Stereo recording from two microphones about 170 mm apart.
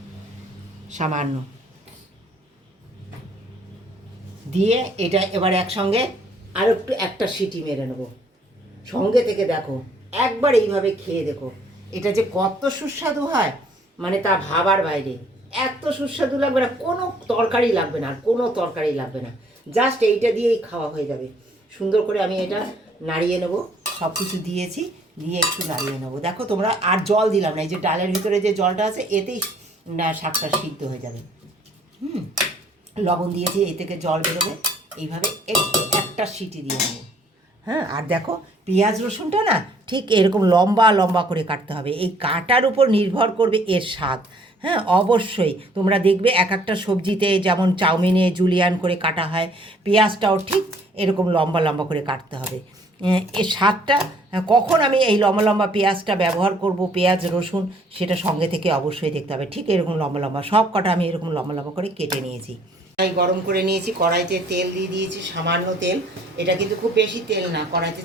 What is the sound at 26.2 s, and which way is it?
A woman's voice, 35° right (ahead or behind).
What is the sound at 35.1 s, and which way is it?
Cowbell, 40° right (ahead or behind).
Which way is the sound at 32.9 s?
40° right (ahead or behind).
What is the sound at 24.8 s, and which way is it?
Cutlery, 45° right (ahead or behind).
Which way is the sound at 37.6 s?
20° right (ahead or behind).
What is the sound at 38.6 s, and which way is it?
A woman's voice, 40° right (ahead or behind).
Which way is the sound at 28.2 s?
40° right (ahead or behind).